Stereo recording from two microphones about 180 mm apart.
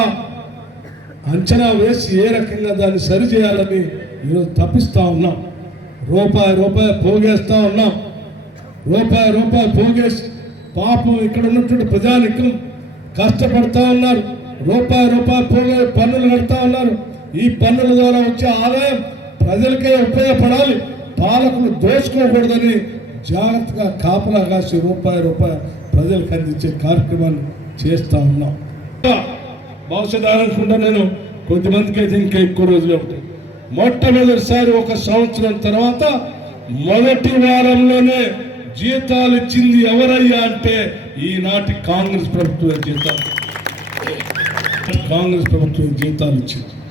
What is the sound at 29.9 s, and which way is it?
A man's voice, 70° right (ahead or behind).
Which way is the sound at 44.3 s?
70° right (ahead or behind).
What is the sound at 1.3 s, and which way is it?
A man's voice, 70° right (ahead or behind).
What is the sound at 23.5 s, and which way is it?
A man's voice, 75° right (ahead or behind).